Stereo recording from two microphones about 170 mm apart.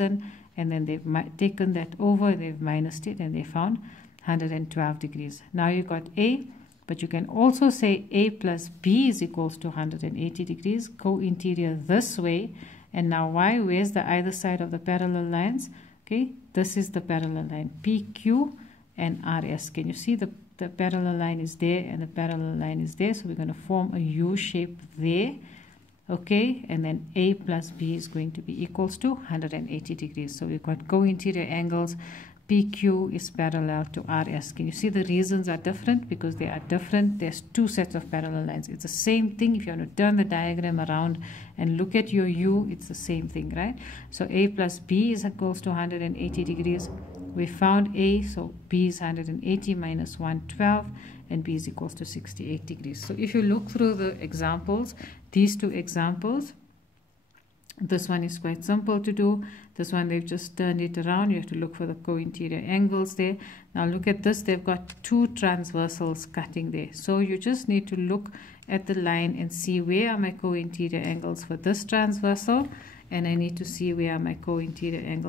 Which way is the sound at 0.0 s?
45° left (ahead or behind).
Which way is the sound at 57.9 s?
50° left (ahead or behind).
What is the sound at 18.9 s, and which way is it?
A woman's voice, 45° left (ahead or behind).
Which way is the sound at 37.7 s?
50° left (ahead or behind).